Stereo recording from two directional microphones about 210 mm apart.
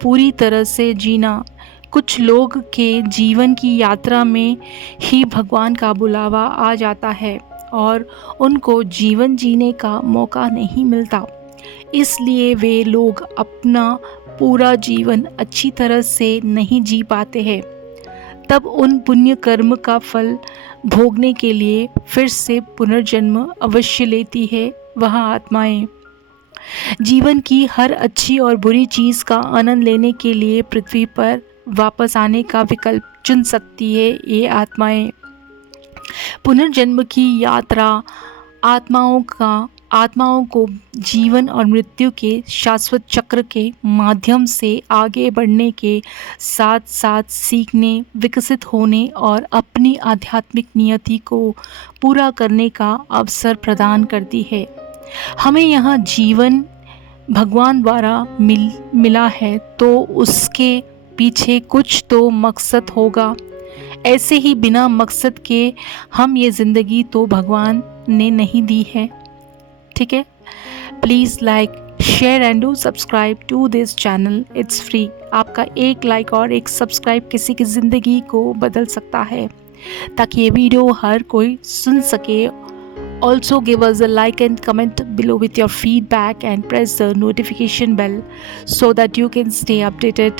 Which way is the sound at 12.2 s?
45° right (ahead or behind).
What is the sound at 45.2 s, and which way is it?
A woman's voice, 45° right (ahead or behind).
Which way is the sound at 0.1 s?
50° right (ahead or behind).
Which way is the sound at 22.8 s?
45° right (ahead or behind).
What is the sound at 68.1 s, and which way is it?
Speech, 45° right (ahead or behind).